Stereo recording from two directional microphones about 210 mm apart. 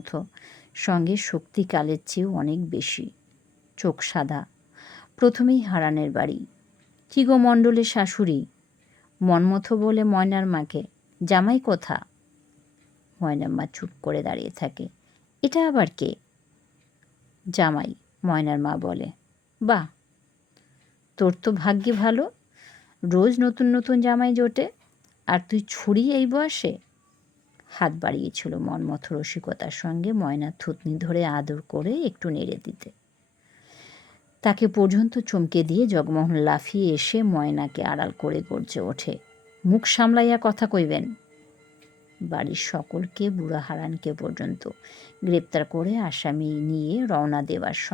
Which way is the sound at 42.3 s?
20° left (ahead or behind).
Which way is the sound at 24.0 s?
15° left (ahead or behind).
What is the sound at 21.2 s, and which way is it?
A woman's voice, 15° left (ahead or behind).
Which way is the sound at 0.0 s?
15° left (ahead or behind).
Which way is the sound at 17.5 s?
20° left (ahead or behind).